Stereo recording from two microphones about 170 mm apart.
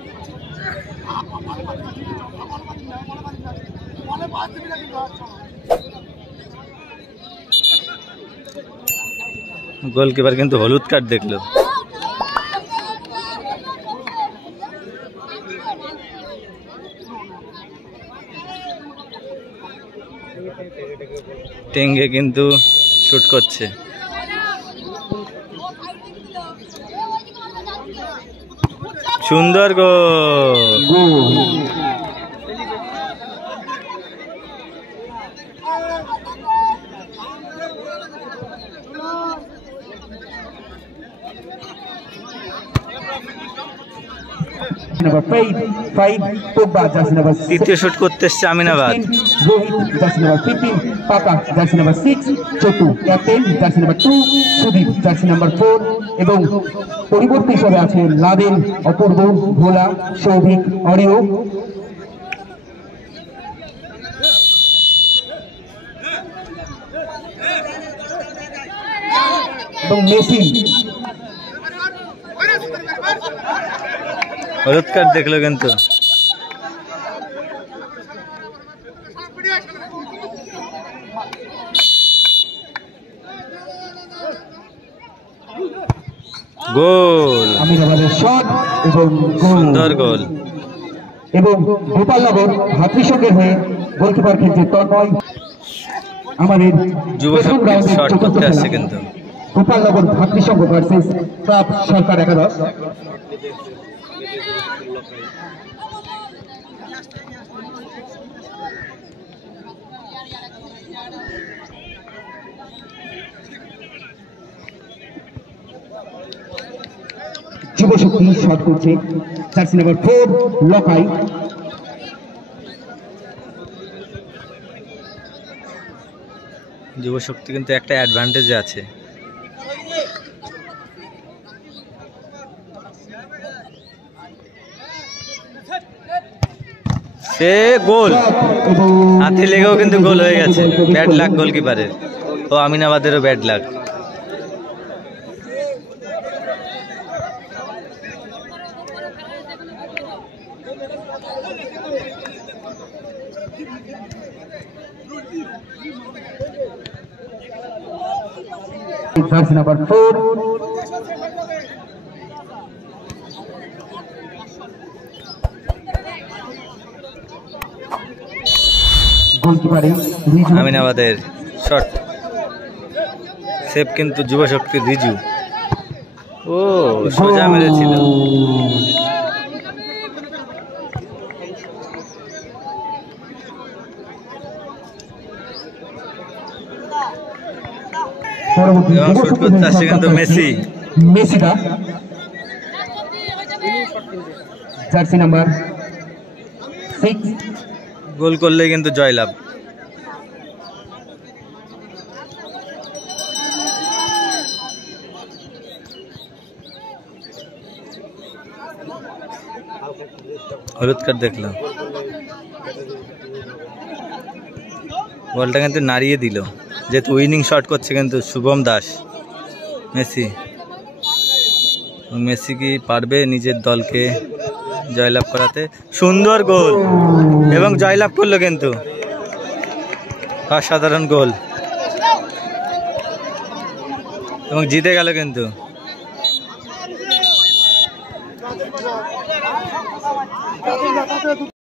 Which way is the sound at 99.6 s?
90° right.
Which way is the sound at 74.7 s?
5° left (ahead or behind).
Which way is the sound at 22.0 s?
10° right (ahead or behind).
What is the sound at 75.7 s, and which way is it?
Fire alarm, 20° left (ahead or behind).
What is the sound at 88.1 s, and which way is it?
A man's voice, 40° right (ahead or behind).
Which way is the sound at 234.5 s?
5° right (ahead or behind).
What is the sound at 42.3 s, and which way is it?
Basketball bounce, 50° left (ahead or behind).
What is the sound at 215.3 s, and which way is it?
Speech, 5° right (ahead or behind).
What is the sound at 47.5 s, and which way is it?
Speech, 10° right (ahead or behind).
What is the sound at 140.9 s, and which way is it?
A man's voice, centre (ahead or behind).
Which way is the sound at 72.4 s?
5° right (ahead or behind).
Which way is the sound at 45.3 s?
60° right (ahead or behind).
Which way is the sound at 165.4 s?
Centre (ahead or behind).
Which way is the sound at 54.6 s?
40° right (ahead or behind).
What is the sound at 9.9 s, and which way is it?
Speech, 10° right (ahead or behind).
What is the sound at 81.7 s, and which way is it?
Fire alarm, 5° right (ahead or behind).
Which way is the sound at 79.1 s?
5° right (ahead or behind).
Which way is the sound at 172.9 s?
55° left (ahead or behind).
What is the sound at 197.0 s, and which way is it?
Speech, 50° right (ahead or behind).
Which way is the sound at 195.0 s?
55° right (ahead or behind).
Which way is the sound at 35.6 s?
25° left (ahead or behind).